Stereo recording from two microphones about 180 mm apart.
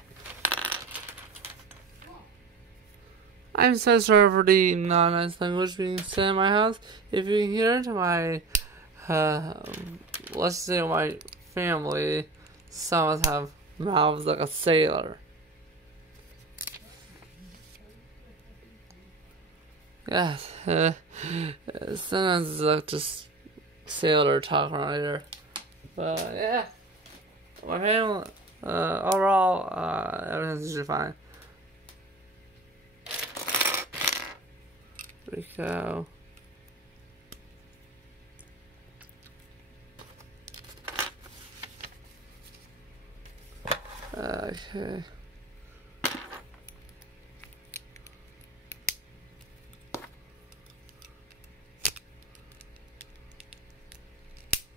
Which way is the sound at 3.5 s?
60° right (ahead or behind).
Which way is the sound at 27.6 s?
40° right (ahead or behind).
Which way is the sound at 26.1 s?
50° right (ahead or behind).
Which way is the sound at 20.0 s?
25° right (ahead or behind).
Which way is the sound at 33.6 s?
10° right (ahead or behind).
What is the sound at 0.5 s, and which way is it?
Coin, 10° left (ahead or behind).